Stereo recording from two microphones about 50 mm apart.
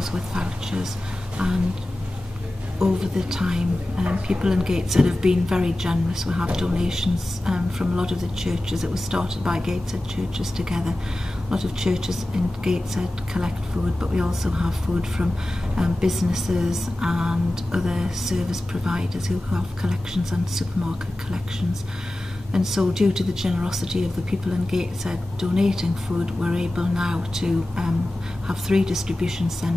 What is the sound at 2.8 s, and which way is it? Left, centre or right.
A woman's voice, centre.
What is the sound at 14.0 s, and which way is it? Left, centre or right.
Speech, right.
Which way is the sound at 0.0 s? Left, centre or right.
Centre.